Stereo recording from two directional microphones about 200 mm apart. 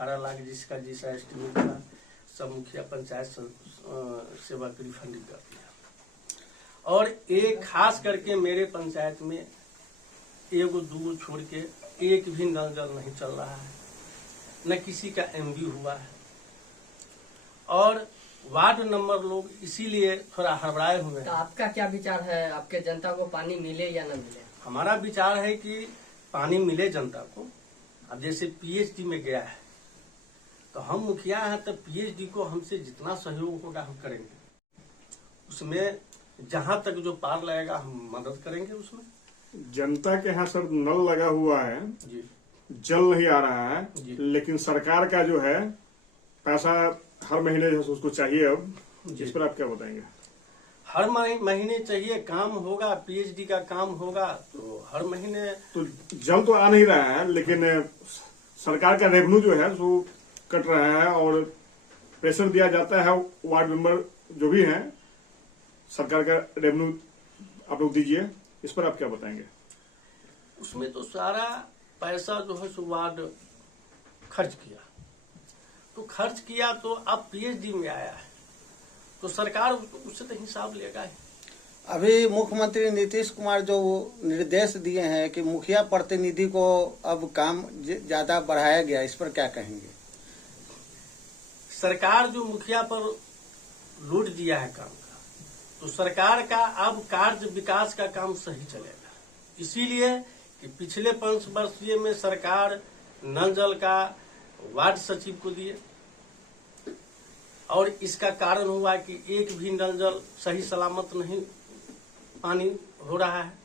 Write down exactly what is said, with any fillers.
अठारह लाख जिसका जिसका एस्टिमेट था सब मुखिया पंचायत सेवा की रिफंडिंग कर दिया। और एक खास करके मेरे पंचायत में एगो दूगो छोड़ के एक भी नल जल नहीं चल रहा है, न किसी का एमबी हुआ है। और वार्ड नंबर लोग इसीलिए थोड़ा हड़बड़ाए हुए हैं। तो आपका क्या विचार है, आपके जनता को पानी मिले या न मिले? हमारा विचार है कि पानी मिले जनता को। अब जैसे पीएचडी में गया है तो हम मुखिया हैं, तो पीएचडी को हमसे जितना सहयोग होगा हम करेंगे। उसमें जहां तक जो पार लगेगा हम मदद करेंगे। उसमें जनता के यहाँ सर नल लगा हुआ है जी, जल नहीं आ रहा है, लेकिन सरकार का जो है पैसा हर महीने उसको चाहिए। अब जिस पर आप क्या बताएंगे? हर महीने चाहिए, काम होगा, पीएचडी का काम होगा तो हर महीने। तो जल तो आ नहीं रहा है, लेकिन सरकार का रेवेन्यू जो है वो कट रहा है और प्रेशर दिया जाता है वार्ड मेंबर जो भी हैं, सरकार का रेवेन्यू आप लोग दीजिए। इस पर आप क्या बताएंगे? उसमें तो सारा पैसा जो है सो वार्ड खर्च किया, तो खर्च किया तो अब पीएचडी में आया है तो सरकार उससे तो हिसाब लेगा ही। अभी मुख्यमंत्री नीतीश कुमार जो निर्देश दिए हैं कि मुखिया प्रतिनिधि को अब काम ज्यादा बढ़ाया गया, इस पर क्या कहेंगे? सरकार जो मुखिया पर लोड दिया है काम का, तो सरकार का अब कार्य विकास का काम सही चलेगा। इसीलिए कि पिछले पांच वर्षीय में सरकार नल जल का वार्ड सचिव को दिए और इसका कारण हुआ कि एक भी नल जल सही सलामत नहीं पानी हो रहा है।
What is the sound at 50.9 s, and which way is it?
Speech, 10° right (ahead or behind).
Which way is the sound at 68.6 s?
35° left (ahead or behind).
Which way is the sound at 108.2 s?
10° right (ahead or behind).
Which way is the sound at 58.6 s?
35° left (ahead or behind).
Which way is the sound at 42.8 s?
35° left (ahead or behind).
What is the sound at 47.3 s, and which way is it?
Speech, 35° left (ahead or behind).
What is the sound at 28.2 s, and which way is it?
Speech, 10° right (ahead or behind).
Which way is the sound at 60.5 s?
35° left (ahead or behind).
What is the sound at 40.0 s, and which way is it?
Speech, 30° left (ahead or behind).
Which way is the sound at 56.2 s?
35° left (ahead or behind).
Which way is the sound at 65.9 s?
30° left (ahead or behind).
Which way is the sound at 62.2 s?
35° left (ahead or behind).